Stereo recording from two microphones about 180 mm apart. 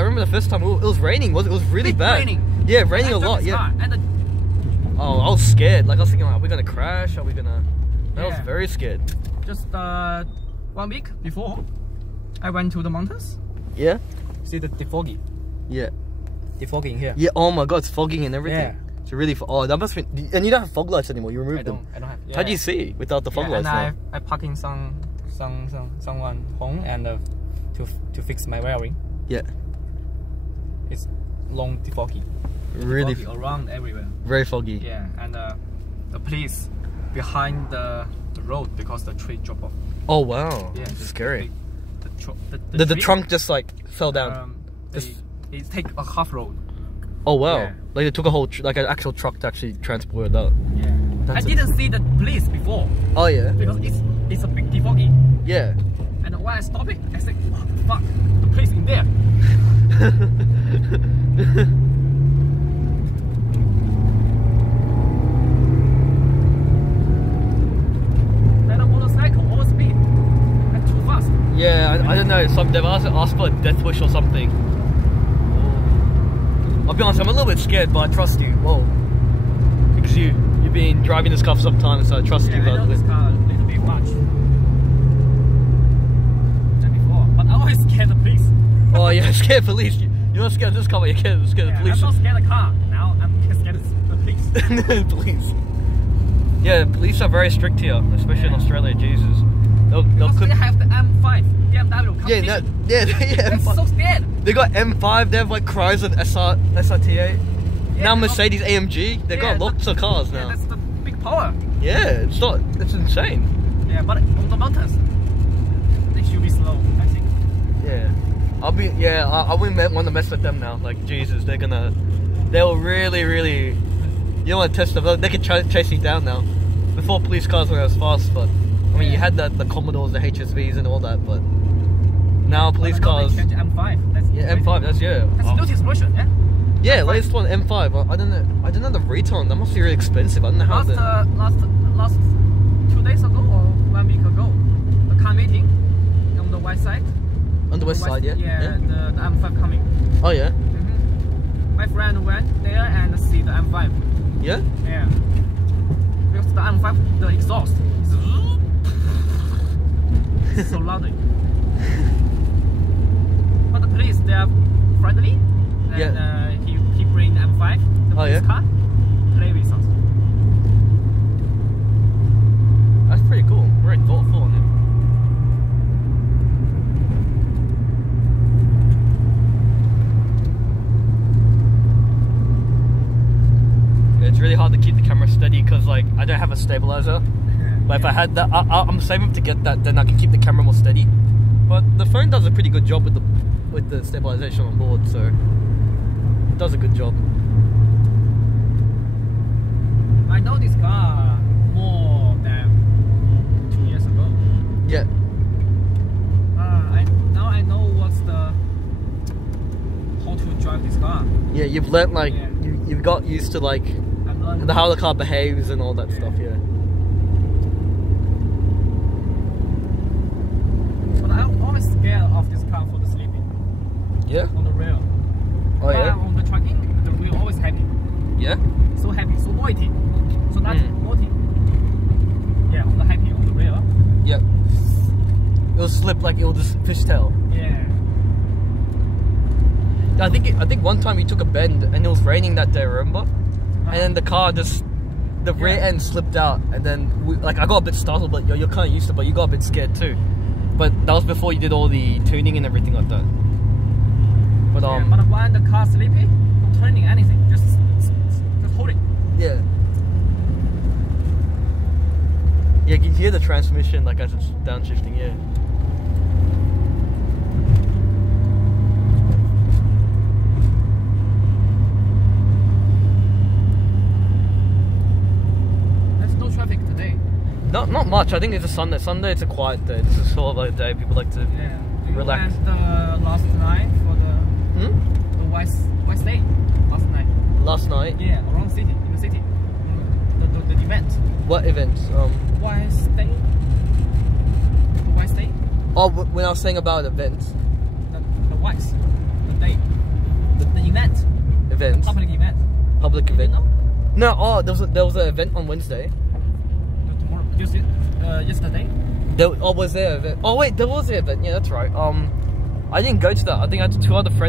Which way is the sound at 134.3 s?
5° right (ahead or behind).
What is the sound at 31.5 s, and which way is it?
Speech, 40° right (ahead or behind).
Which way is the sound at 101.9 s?
5° right (ahead or behind).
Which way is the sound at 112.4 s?
Centre (ahead or behind).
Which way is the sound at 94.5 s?
Centre (ahead or behind).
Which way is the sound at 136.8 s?
5° right (ahead or behind).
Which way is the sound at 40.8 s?
15° left (ahead or behind).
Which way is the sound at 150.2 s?
5° right (ahead or behind).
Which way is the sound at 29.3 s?
5° right (ahead or behind).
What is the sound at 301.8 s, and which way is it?
Speech, 25° right (ahead or behind).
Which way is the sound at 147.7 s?
5° left (ahead or behind).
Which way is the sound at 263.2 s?
15° right (ahead or behind).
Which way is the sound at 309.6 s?
40° right (ahead or behind).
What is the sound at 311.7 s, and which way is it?
Speech, 15° right (ahead or behind).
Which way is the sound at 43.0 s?
20° left (ahead or behind).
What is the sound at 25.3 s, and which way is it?
Speech, 40° right (ahead or behind).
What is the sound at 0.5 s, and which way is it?
Speech, 10° right (ahead or behind).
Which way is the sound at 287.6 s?
25° right (ahead or behind).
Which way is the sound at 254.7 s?
10° right (ahead or behind).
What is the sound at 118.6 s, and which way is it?
Speech, 15° left (ahead or behind).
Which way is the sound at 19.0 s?
5° right (ahead or behind).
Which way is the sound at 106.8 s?
15° left (ahead or behind).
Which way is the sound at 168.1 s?
5° right (ahead or behind).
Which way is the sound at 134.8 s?
5° left (ahead or behind).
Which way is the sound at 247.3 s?
15° right (ahead or behind).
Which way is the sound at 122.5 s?
10° left (ahead or behind).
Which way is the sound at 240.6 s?
25° right (ahead or behind).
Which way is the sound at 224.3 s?
35° right (ahead or behind).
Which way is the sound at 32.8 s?
5° right (ahead or behind).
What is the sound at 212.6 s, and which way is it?
Vehicle, 10° left (ahead or behind).